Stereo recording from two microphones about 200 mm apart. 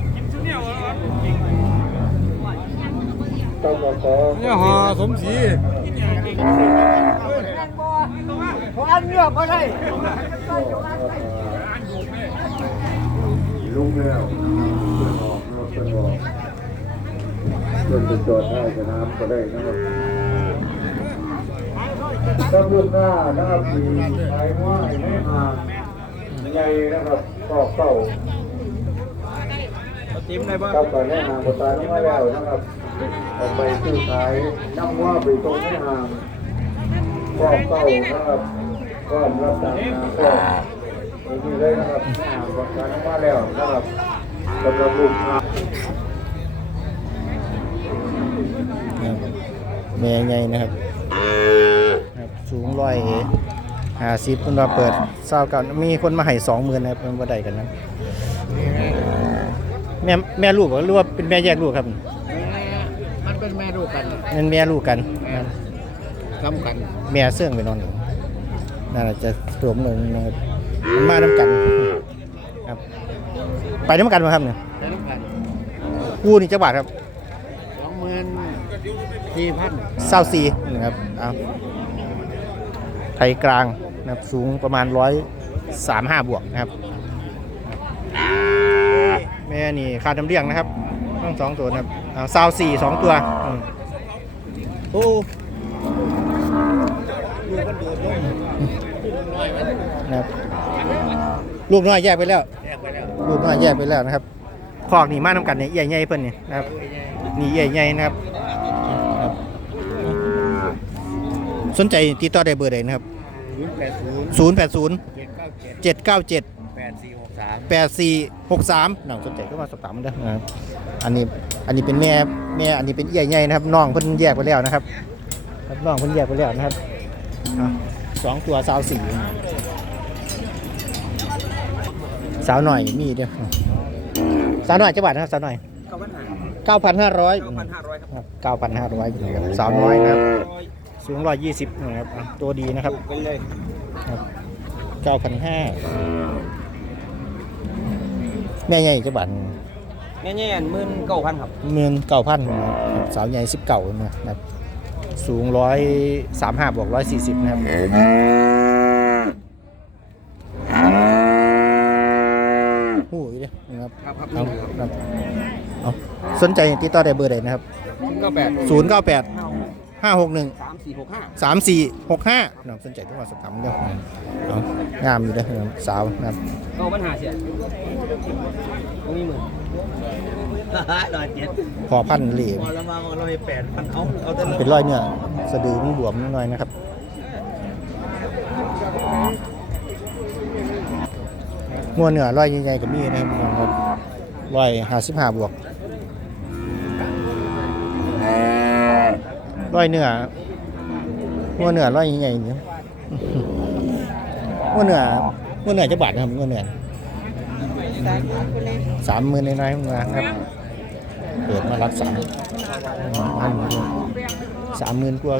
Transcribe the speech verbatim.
เนี่ยหอสมศรีอันเนื้อมาได้ลุงแล้วเพื่อนออกเพื่อนออกเพื่อนจะจอดให้สนามก็ได้นะครับถ้าเบื้องหน้านะครับมีไม้ว่าไม่ห่างใหญ่นะครับก็เก่าครับไปไม่ห่างภาษาน้ำไม่แล้วนะครับออกไปซื้อขายน้ำว่าไปตรงไม่ห่างก็เก่านะครับก็รับต่างงานก็มีเลยนะครับไม่ห่างภาษาน้ำว่าแล้วนะครับสำหรับลูกค้าแม่ใหญ่นะครับสูงร้อยห้าสิบคุณเราเปิดเศร้ากันมีคนมาให้สองหมื่นนะครับเป็นบันไดกันนะแม่แม่ลูกหรือว่าเป็นแม่แยกลูกครับมันเป็นแม่ลูกกันนั่นแม่ลูกกันทำกันแม่เสื่องไปนอนอยู่น่าจะสวมหนึ่งนะครับมาน้ำกันครับไปน้ำกันมาครับเนี่ยกู้นี่จังหวัดครับสองหมื่นสี่พันเศร้าสี่นะครับเอาไทยกลางนะครับสูงประมาณร้อยสามห้าบวกนะครับแม่นี่ค่าน้ำเลี้ยงนะครับทั้งสองตัวนะครับเศร้าสี่สองตัวโอ้นะครับลูกน้อยแยกไปแล้วลูกน้อยแยกไปแล้วนะครับคอกนี่มาน้ำกันเนี่ยใหญ่ใหญ่เพิ่นนี่นะครับนี่ใหญ่ใหญ่นะครับสนใจติดต่อได้เบอร์ใดนะครับศูนย์แปดศูนย์ เจ็ดเก้าเจ็ด แปดสี่หกสามน้องสนใจก็มาสอบถามได้นะครับอันนี้อันนี้เป็นแม่แม่อันนี้เป็นใหญ่ใหญ่นะครับน้องเพิ่นแยกไปแล้วนะครับน้องเพิ่นแยกไปแล้วนะครับสองตัวสาวสี่สาวหน่อยมีเดียวสาวหน่อยจังหวัดนะครับสาวหน่อยเก้าพันห้าร้อยเก้าพันห้าร้อยครับสาวน้อยนะครับสูงร้อยยี่สิบนะครับตัวดีนะครับเก้าพันห้าแม่ใหญ่จังหวัดแม่ใหญ่หมื่นเก้าพันครับหมื่นเก้าพันสาวใหญ่สิบเก้านะครับสูงร้อยสามห้าบวกร้อยสี่สิบนะครับโอ้ยเนี่ยนะครับเอาเอาสนใจติดต่อได้เบอร์ใดนะครับศูนย์เก้าแปดห้าหกหนึ่งสามสี่หกห้าน้องสนใจต้องมาสอบถามเดี๋ยวเอางามอยู่เลยสาวนะครับเอาปัญหาเสียตรงนี้มือร้อยเจ็ดพอพันเหลี่ยมพอละมาร้อยแปดพันเอาเอาเป็นร้อยเนี่ยสะดือมันบวมนิดหน่อยนะครับงัวเหนือร้อยใหญ่ๆกับมีนะครับร้อยห้าสิบห้าบวกร้อยเหนืองัวเหนือร้อยใหญ่ๆเนี่ยงัวเหนืองัวเหนือจะบาดนะครับงัวเหนือสามหมื่นน้อยๆนะครับเปิดมารักษาอันสามหมื่นกว่า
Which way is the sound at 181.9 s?
30° right (ahead or behind).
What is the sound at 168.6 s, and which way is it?
Speech, 35° right (ahead or behind).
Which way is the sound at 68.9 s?
30° right (ahead or behind).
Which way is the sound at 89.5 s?
Centre (ahead or behind).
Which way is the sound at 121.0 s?
20° right (ahead or behind).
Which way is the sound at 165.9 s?
25° right (ahead or behind).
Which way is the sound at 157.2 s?
60° right (ahead or behind).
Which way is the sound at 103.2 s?
20° right (ahead or behind).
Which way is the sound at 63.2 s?
45° left (ahead or behind).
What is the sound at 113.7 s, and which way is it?
Speech, 60° right (ahead or behind).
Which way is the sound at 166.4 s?
15° right (ahead or behind).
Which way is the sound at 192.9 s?
35° right (ahead or behind).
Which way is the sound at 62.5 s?
55° left (ahead or behind).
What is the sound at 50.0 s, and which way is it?
Cattle, 15° right (ahead or behind).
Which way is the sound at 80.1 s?
15° right (ahead or behind).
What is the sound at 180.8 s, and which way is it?
Speech, 55° left (ahead or behind).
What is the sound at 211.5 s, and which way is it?
Speech, 25° right (ahead or behind).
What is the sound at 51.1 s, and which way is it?
Moo, 30° left (ahead or behind).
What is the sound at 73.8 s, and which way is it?
Speech, 15° right (ahead or behind).